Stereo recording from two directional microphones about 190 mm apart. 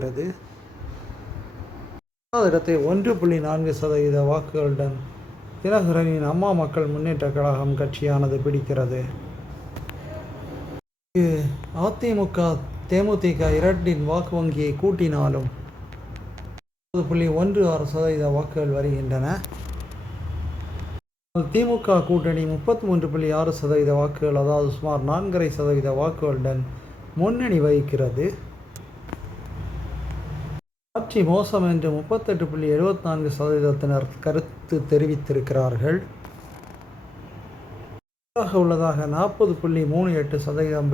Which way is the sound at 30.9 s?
5° left (ahead or behind).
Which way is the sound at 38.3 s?
10° left (ahead or behind).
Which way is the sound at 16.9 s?
5° right (ahead or behind).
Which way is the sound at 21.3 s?
10° left (ahead or behind).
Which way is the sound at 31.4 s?
5° left (ahead or behind).